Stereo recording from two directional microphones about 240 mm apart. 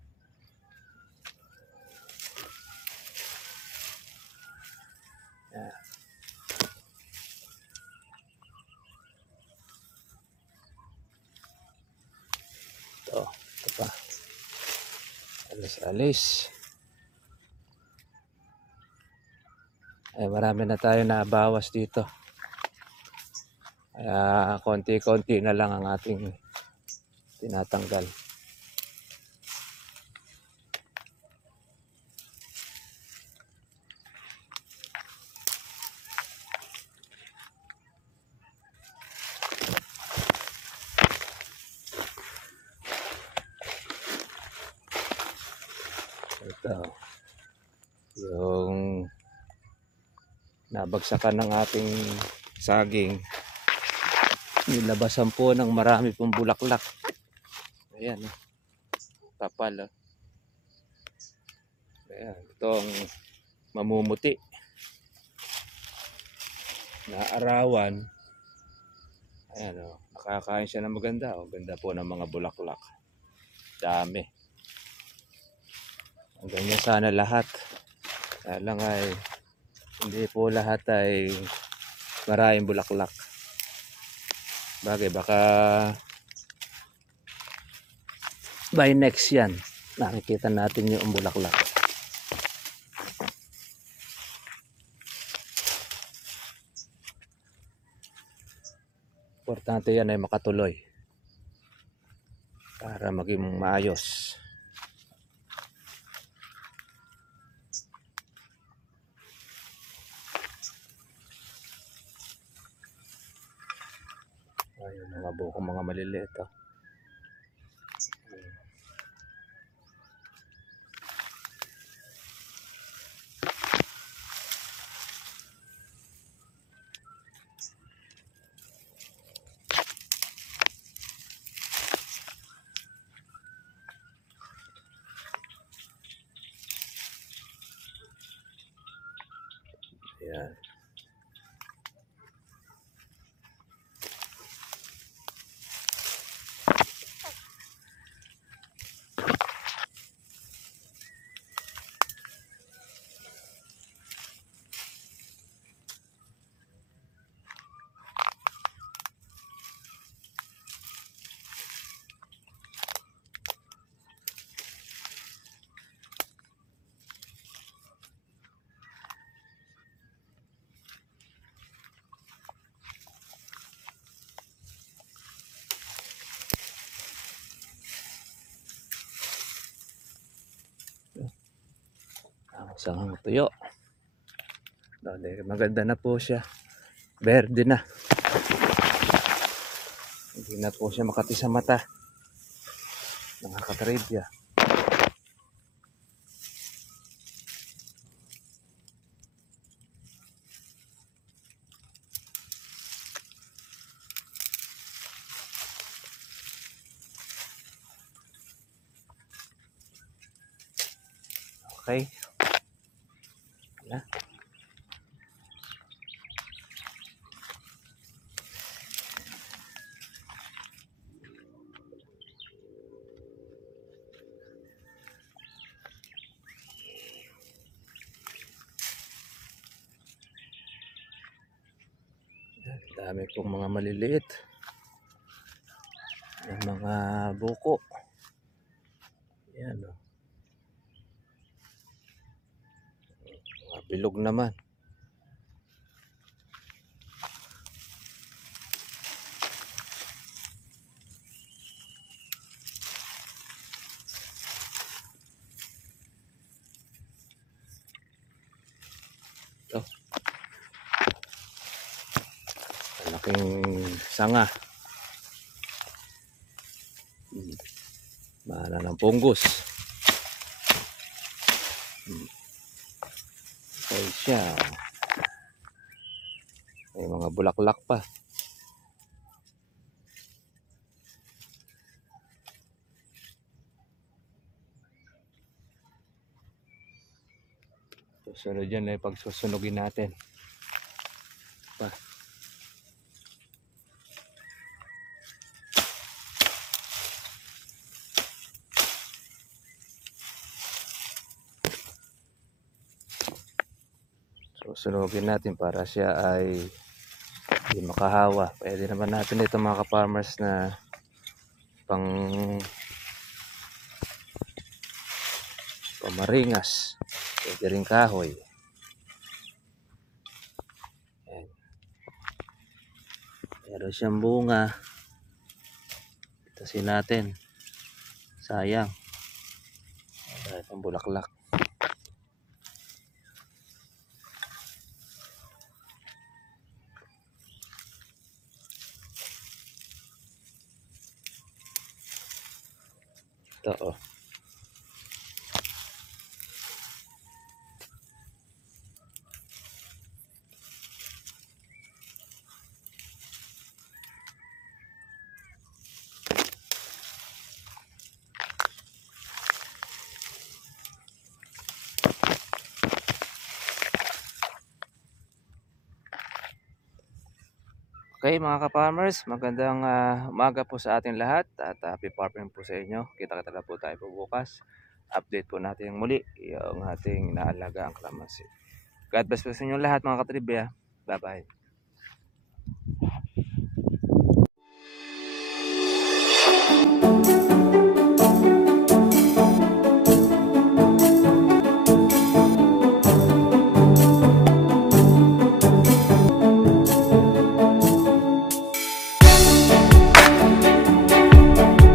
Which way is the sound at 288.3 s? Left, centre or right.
Right.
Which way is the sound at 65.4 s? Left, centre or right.
Right.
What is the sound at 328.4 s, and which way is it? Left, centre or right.
Speech, centre.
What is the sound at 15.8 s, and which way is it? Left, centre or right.
Speech, right.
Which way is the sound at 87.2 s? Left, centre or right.
Centre.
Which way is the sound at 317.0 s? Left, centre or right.
Centre.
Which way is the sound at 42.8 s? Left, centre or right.
Centre.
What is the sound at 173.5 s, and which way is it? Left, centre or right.
Dog, right.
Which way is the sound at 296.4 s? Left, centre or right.
Centre.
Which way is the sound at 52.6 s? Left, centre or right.
Right.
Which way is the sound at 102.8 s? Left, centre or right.
Centre.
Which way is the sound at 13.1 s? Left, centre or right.
Right.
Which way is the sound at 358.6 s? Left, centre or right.
Centre.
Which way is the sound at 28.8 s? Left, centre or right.
Centre.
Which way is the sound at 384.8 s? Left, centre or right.
Centre.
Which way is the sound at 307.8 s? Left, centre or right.
Centre.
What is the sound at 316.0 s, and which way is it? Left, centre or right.
Speech, right.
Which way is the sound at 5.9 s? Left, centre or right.
Right.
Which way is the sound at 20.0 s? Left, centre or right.
Centre.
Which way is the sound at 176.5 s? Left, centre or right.
Right.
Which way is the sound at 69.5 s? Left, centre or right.
Right.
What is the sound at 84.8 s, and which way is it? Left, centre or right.
Speech, right.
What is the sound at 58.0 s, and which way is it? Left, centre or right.
Speech, centre.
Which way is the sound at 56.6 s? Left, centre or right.
Centre.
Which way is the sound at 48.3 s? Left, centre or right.
Centre.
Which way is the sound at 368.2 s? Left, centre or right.
Centre.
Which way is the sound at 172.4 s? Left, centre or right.
Right.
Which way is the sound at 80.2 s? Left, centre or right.
Centre.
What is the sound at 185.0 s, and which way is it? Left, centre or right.
Speech, centre.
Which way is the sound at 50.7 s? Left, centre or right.
Centre.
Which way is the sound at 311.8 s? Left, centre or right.
Centre.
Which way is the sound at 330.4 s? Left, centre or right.
Centre.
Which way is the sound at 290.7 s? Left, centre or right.
Right.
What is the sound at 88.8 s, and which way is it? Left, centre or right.
Speech, centre.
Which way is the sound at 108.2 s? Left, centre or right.
Centre.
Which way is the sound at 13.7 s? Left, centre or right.
Centre.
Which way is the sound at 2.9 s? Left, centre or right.
Right.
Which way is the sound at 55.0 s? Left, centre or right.
Centre.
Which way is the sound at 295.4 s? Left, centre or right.
Right.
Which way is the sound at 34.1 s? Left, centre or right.
Right.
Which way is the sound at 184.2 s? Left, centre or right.
Right.